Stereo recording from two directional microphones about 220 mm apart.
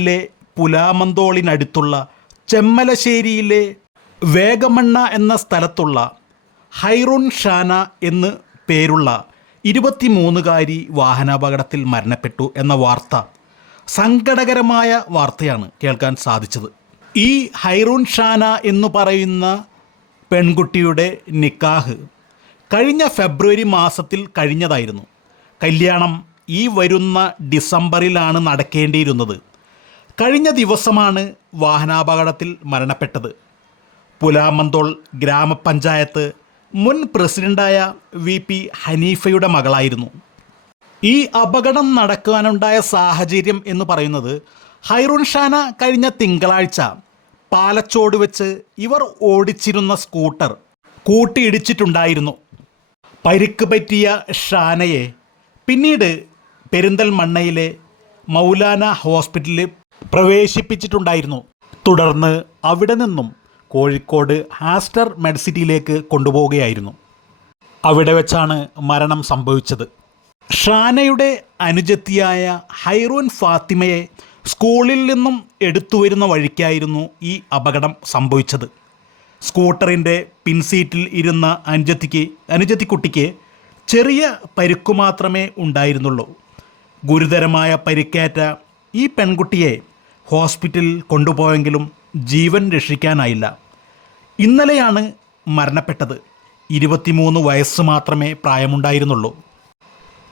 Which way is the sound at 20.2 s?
45° left (ahead or behind).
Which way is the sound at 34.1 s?
45° left (ahead or behind).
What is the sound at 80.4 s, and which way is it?
A man's voice, 45° left (ahead or behind).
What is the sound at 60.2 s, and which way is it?
Speech, 30° left (ahead or behind).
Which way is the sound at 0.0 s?
50° left (ahead or behind).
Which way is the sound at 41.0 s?
40° left (ahead or behind).